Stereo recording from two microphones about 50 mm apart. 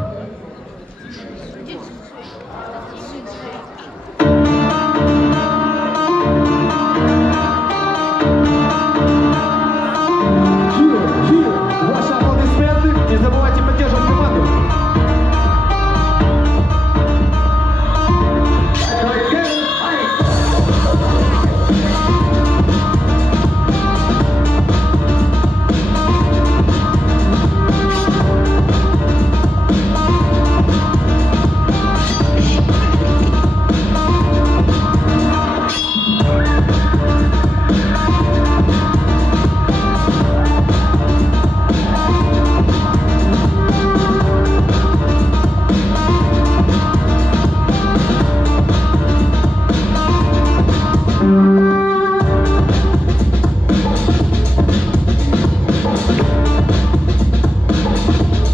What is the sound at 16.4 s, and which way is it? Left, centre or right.
Music, right.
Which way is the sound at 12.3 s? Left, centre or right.
Left.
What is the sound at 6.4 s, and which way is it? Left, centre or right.
Music, centre.